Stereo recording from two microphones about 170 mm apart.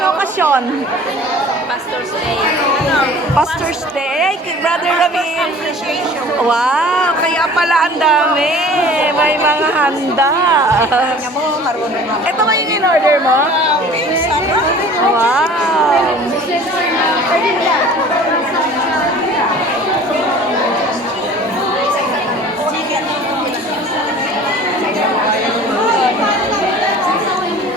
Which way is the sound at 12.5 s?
15° right (ahead or behind).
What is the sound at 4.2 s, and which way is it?
A woman's voice, 5° left (ahead or behind).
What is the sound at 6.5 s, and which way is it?
A woman's voice, 5° right (ahead or behind).